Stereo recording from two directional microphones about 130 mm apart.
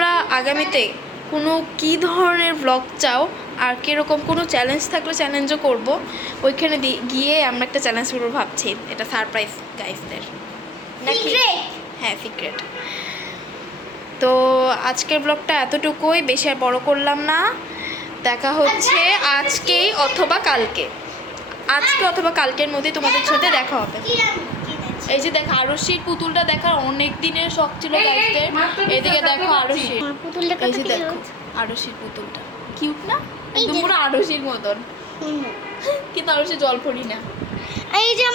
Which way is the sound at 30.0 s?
5° right (ahead or behind).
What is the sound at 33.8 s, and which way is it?
A woman's voice, 30° left (ahead or behind).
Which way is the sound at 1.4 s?
10° right (ahead or behind).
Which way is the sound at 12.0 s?
Centre (ahead or behind).